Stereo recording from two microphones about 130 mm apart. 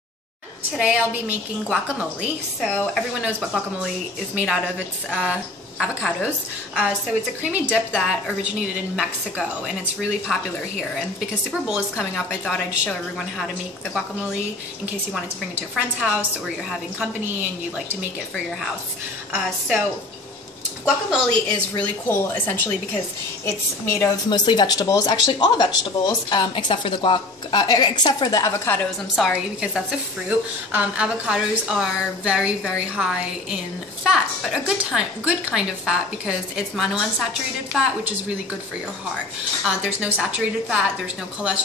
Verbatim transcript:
Today I'll be making guacamole. So everyone knows what guacamole is made out of. It's uh, avocados. Uh, so it's a creamy dip that originated in Mexico, and it's really popular here. And because Super Bowl is coming up, I thought I'd show everyone how to make the guacamole in case you wanted to bring it to a friend's house or you're having company and you like to make it for your house. Uh, so guacamole is really cool essentially because it's made of mostly vegetables, actually all vegetables, um, except for the guac, uh, except for the avocados, I'm sorry, because that's a fruit. Um, avocados are very, very high in fat, but a good time, good kind of fat because it's monounsaturated fat, which is really good for your heart. Uh, there's no saturated fat, there's no cholesterol,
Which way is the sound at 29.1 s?
5° right (ahead or behind).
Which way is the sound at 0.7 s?
10° right (ahead or behind).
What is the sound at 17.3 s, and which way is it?
A woman's voice, 15° right (ahead or behind).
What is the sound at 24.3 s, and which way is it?
Speech, 35° left (ahead or behind).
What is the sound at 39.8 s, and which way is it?
A woman's voice, 10° right (ahead or behind).